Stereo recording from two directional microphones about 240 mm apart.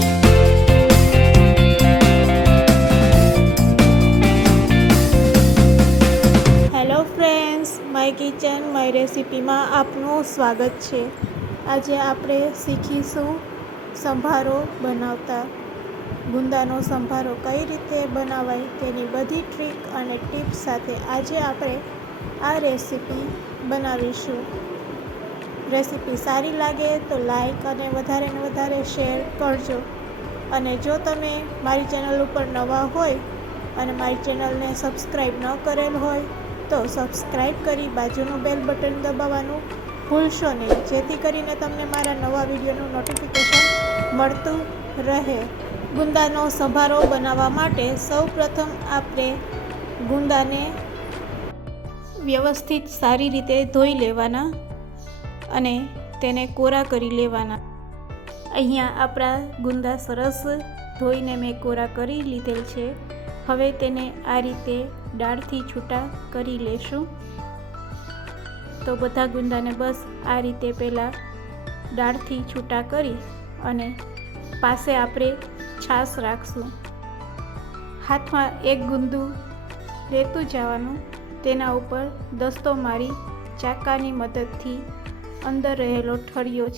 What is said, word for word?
Hello friends, my kitchen my રેસિપીમાં આપનું સ્વાગત છે। આજે આપણે શીખીશું સંભારો બનાવતા। ગુંદાનો સંભારો કઈ રીતે બનાવાય તેની બધી ટ્રીક અને ટિપ્સ સાથે આજે આપણે આ રેસીપી બનાવીશું। રેસીપી સારી લાગે તો લાઈક અને વધારે ને વધારે શેર કરજો। અને જો તમે મારી ચેનલ ઉપર નવા હોય અને મારી ચેનલને સબસ્ક્રાઈબ ન કરેલ હોય તો સબસ્ક્રાઈબ કરી બાજુનું બેલ બટન દબાવવાનું ભૂલશો નહીં, જેથી કરીને તમને મારા નવા વિડીયોનું નોટિફિકેશન મળતું રહે। ગુંદાનો સંભારો બનાવવા માટે સૌ પ્રથમ આપણે ગુંદાને વ્યવસ્થિત સારી રીતે ધોઈ લેવાના અને તેને કોરા કરી લેવાના। અહીંયા આપણા ગુંદા સરસ ધોઈને મેં કોરા કરી લીધેલ છે। હવે તેને આ રીતે ડાળથી છૂટા કરી લેશું। તો બધા ગુંદાને બસ આ રીતે પહેલાં ડાળથી છૂટા કરી અને પાસે આપણે છાશ રાખશું। હાથમાં એક ગુંદું લેતું જવાનું, તેના ઉપર દસ્તો મારી ચાકાની મદદથી અંદર રહેલો ઠળિયો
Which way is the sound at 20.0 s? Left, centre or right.
Centre.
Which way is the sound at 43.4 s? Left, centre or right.
Centre.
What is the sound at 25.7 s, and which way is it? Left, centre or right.
A woman's voice, centre.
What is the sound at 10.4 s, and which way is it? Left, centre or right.
A woman's voice, centre.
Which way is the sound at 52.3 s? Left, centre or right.
Right.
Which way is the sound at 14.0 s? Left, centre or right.
Centre.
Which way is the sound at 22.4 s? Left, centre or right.
Centre.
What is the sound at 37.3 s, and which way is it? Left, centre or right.
A woman's voice, centre.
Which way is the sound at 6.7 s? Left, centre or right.
Right.